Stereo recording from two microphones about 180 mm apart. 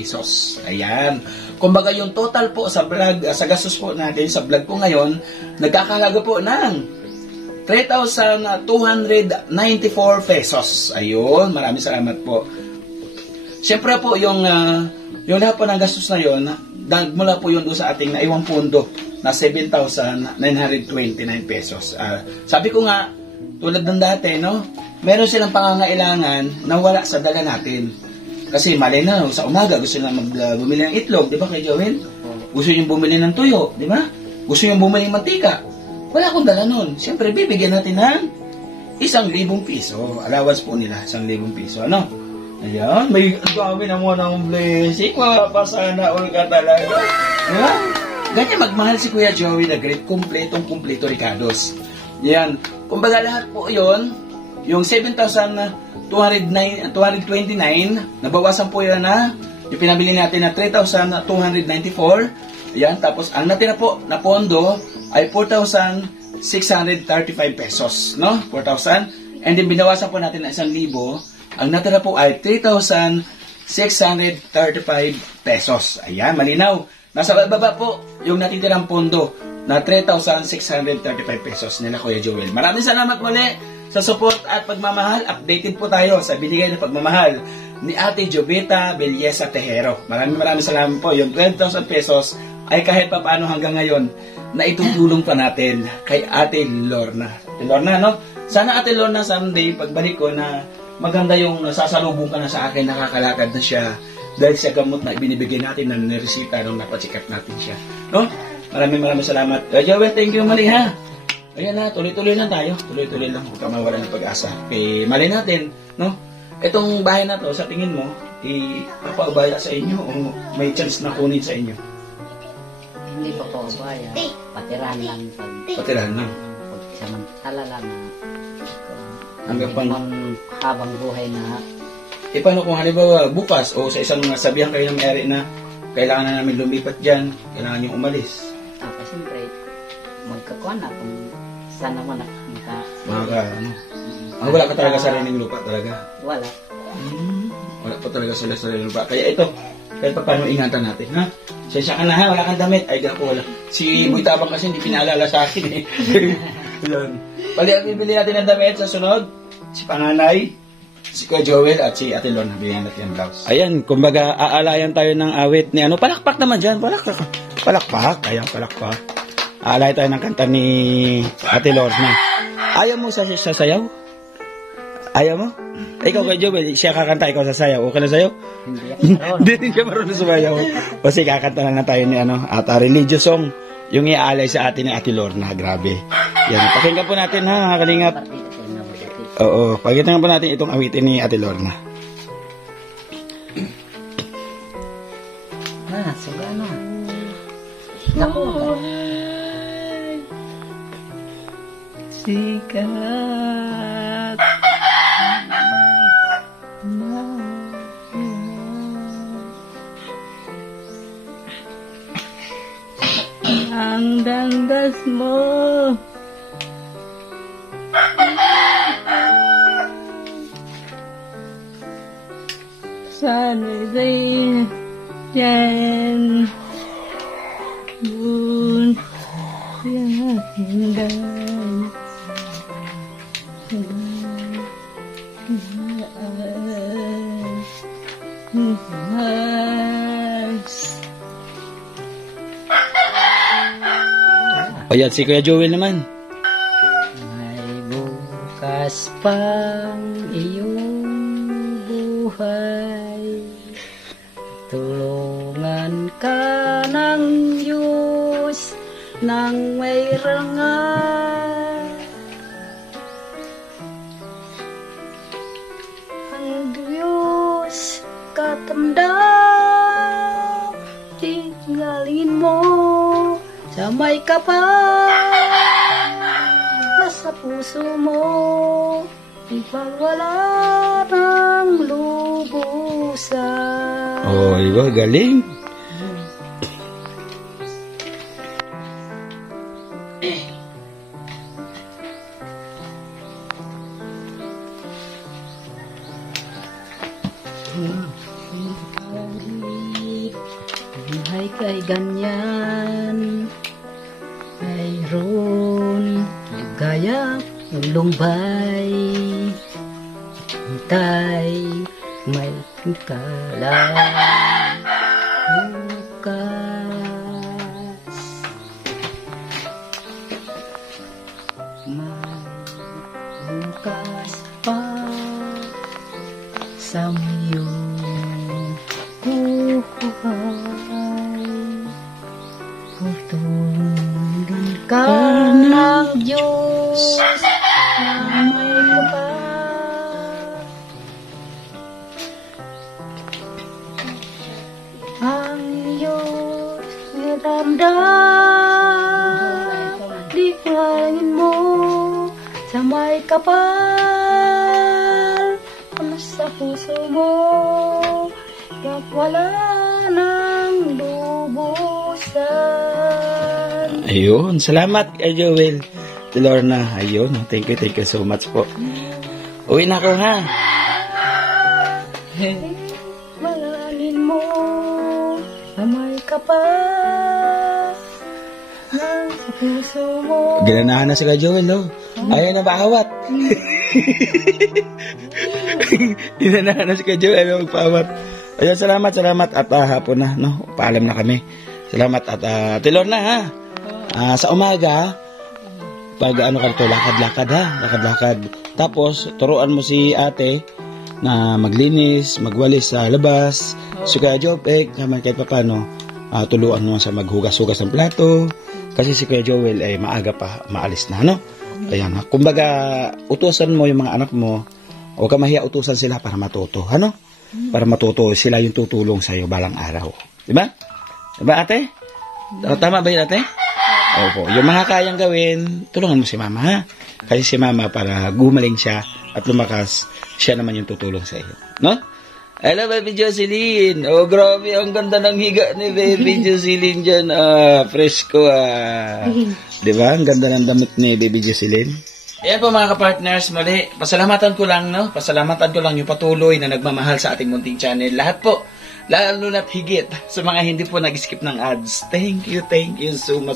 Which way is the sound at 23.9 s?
20° left (ahead or behind).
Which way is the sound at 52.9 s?
15° left (ahead or behind).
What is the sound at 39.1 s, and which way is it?
Speech, 15° left (ahead or behind).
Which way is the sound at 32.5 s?
15° left (ahead or behind).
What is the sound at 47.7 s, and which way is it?
Music, centre (ahead or behind).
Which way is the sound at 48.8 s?
15° left (ahead or behind).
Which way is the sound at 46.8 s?
Centre (ahead or behind).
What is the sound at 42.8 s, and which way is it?
Speech, 20° left (ahead or behind).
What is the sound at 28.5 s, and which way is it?
Speech, 15° left (ahead or behind).